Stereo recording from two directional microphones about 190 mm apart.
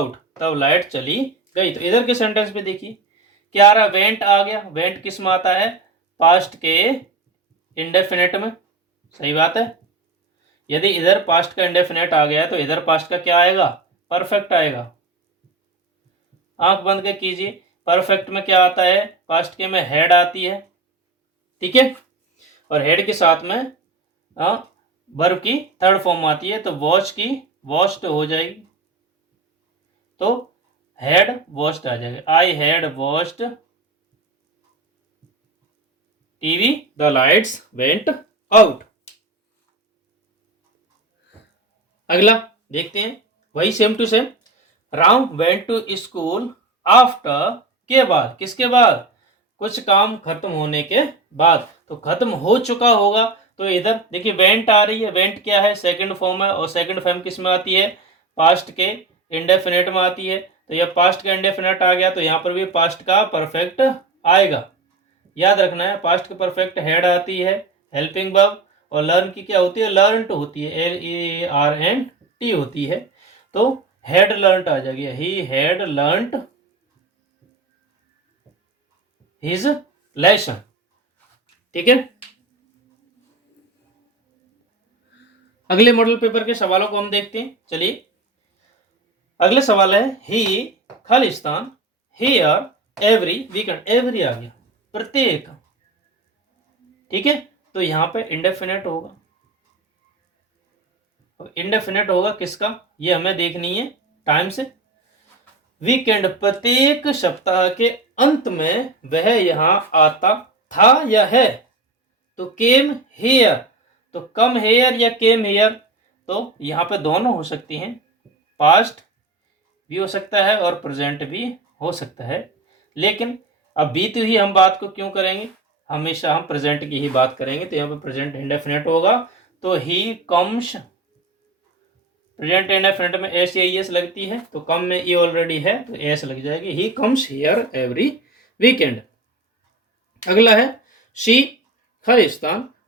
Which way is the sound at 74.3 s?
20° left (ahead or behind).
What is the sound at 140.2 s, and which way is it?
Speech, 50° left (ahead or behind).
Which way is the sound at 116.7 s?
30° left (ahead or behind).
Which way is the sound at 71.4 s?
35° left (ahead or behind).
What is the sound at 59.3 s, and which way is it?
Speech, 35° left (ahead or behind).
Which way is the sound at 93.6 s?
40° left (ahead or behind).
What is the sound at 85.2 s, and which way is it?
Speech, 55° left (ahead or behind).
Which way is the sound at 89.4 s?
35° left (ahead or behind).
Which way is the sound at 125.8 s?
20° left (ahead or behind).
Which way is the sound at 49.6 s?
35° left (ahead or behind).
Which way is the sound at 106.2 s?
20° left (ahead or behind).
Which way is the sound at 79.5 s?
35° left (ahead or behind).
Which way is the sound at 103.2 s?
35° left (ahead or behind).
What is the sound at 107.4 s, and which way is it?
Speech, 35° left (ahead or behind).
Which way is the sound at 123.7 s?
35° left (ahead or behind).